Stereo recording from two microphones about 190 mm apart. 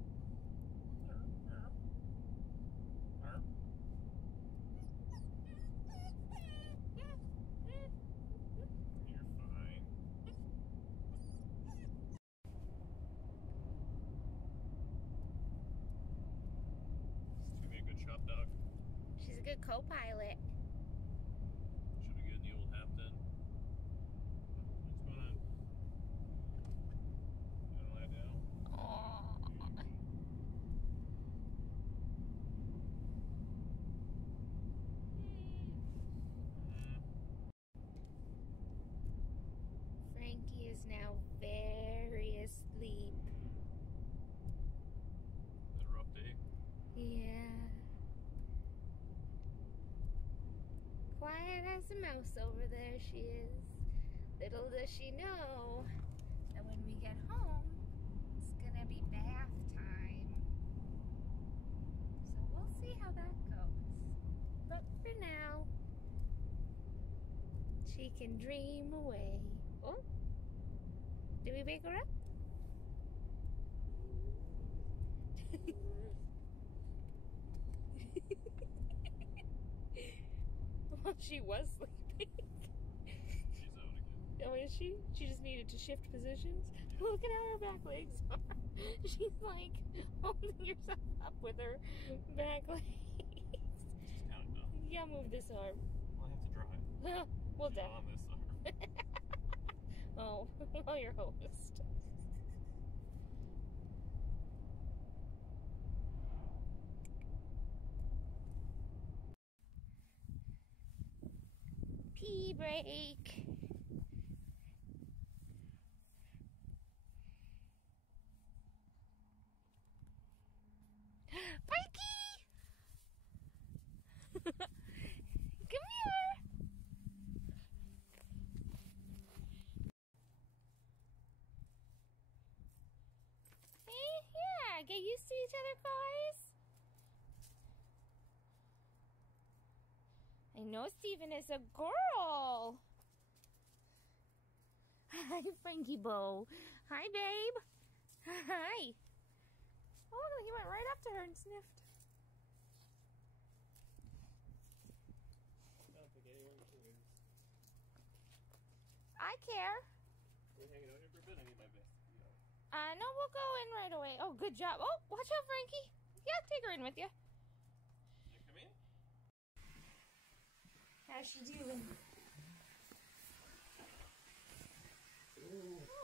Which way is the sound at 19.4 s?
50° left (ahead or behind).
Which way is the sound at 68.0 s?
45° left (ahead or behind).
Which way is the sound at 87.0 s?
30° left (ahead or behind).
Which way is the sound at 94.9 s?
35° left (ahead or behind).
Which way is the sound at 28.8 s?
45° left (ahead or behind).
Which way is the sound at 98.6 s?
30° left (ahead or behind).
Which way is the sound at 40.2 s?
40° left (ahead or behind).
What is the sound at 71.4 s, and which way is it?
Speech, 45° left (ahead or behind).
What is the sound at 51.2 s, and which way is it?
A woman's voice, 45° left (ahead or behind).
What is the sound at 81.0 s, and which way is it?
Speech, 45° left (ahead or behind).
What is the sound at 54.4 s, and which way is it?
A woman's voice, 50° left (ahead or behind).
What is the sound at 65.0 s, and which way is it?
Meow, 55° left (ahead or behind).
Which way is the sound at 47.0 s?
45° left (ahead or behind).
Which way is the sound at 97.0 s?
30° left (ahead or behind).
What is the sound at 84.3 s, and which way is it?
Speech, 45° left (ahead or behind).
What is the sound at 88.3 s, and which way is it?
Speech, 20° left (ahead or behind).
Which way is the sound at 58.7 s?
Centre (ahead or behind).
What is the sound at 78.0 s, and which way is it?
Vehicle, 45° left (ahead or behind).